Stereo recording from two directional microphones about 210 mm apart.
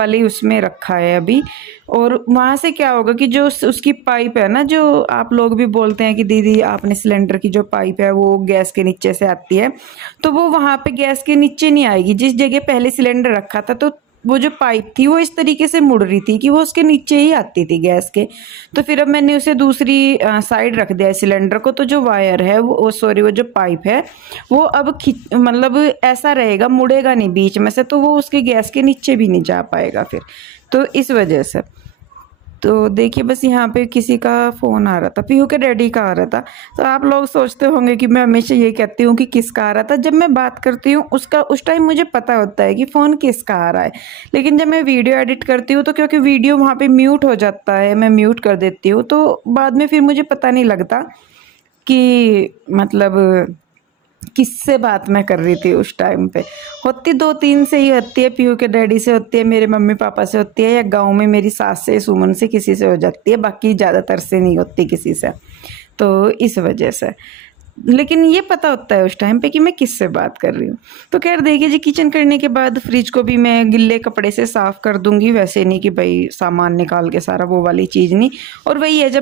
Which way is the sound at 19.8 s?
50° right (ahead or behind).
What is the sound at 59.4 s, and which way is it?
A woman's voice, 50° right (ahead or behind).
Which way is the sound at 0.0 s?
50° right (ahead or behind).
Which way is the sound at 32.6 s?
50° right (ahead or behind).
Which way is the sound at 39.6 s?
50° right (ahead or behind).